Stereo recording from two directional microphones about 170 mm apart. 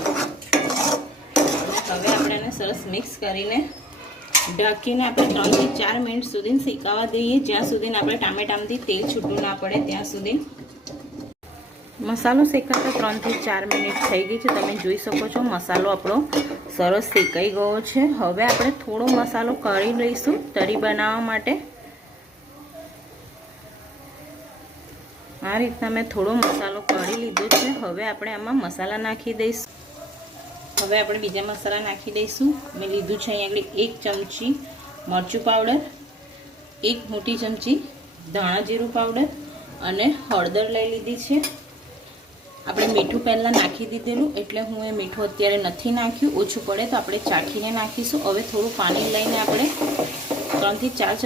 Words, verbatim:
હવે આપણે એને સરસ મિક્સ કરીને ઢાંકીને આપણે ત્રણથી ચાર મિનિટ સુધી શેકાવા દઈએ, જ્યાં સુધી આપણે ટામેટામાંથી તેલ છૂટું ના પડે ત્યાં સુધી. મસાલો શેકાતા ત્રણથી ચાર મિનિટ થઈ ગઈ છે. તમે જોઈ શકો છો મસાલો આપણો સરસ શેકાઈ ગયો છે. હવે આપણે થોડો મસાલો કાઢી લઈશું તરી બનાવવા માટે. આ રીતના મેં થોડો મસાલો કાઢી લીધો છે. હવે આપણે આમાં મસાલા નાખી દઈશું. હવે આપણે બીજા મસાલા નાખી દઈશું. મેં લીધું છે અહીંયા આગળ એક ચમચી મરચું પાવડર, એક મોટી ચમચી ધાણા જીરું પાવડર અને હળદર લઈ લીધી છે. આપણે મીઠું પહેલાં નાખી દીધેલું એટલે હું એ મીઠું અત્યારે નથી નાખ્યું. ઓછું પડે તો આપણે ચાખીને નાખીશું. હવે થોડું પાણી લઈને આપણે ત્રણથી ચાર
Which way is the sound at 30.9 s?
40° right (ahead or behind).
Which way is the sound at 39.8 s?
30° right (ahead or behind).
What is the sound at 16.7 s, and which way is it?
Speech, centre (ahead or behind).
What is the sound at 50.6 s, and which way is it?
Speech, 30° right (ahead or behind).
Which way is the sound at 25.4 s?
10° right (ahead or behind).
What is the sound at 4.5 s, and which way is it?
Speech, 45° left (ahead or behind).